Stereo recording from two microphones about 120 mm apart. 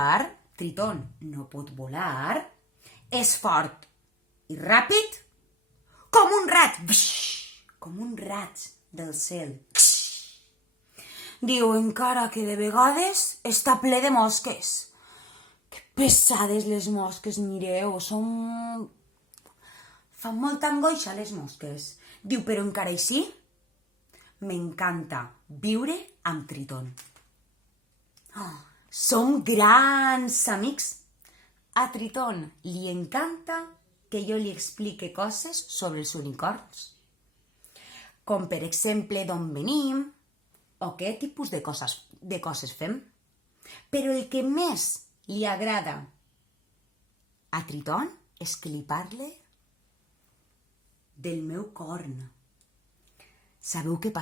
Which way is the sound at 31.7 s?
35° left (ahead or behind).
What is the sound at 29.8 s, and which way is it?
A woman's voice, 25° left (ahead or behind).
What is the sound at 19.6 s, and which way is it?
A woman's voice, 30° left (ahead or behind).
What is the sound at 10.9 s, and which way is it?
Speech, 15° left (ahead or behind).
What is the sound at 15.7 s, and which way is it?
A woman's voice, 45° left (ahead or behind).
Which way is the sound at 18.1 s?
55° left (ahead or behind).